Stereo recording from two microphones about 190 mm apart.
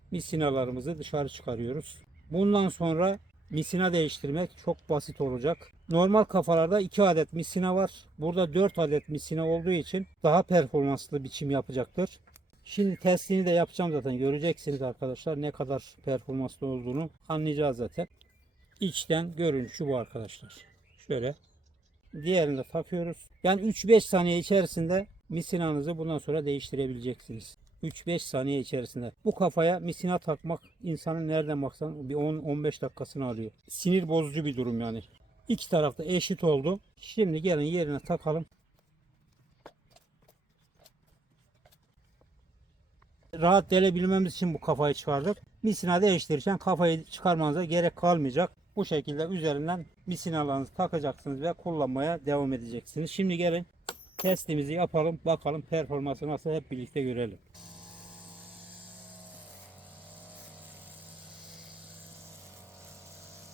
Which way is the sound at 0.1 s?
25° right (ahead or behind).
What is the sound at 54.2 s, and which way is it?
Speech, 25° right (ahead or behind).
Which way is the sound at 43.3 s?
25° right (ahead or behind).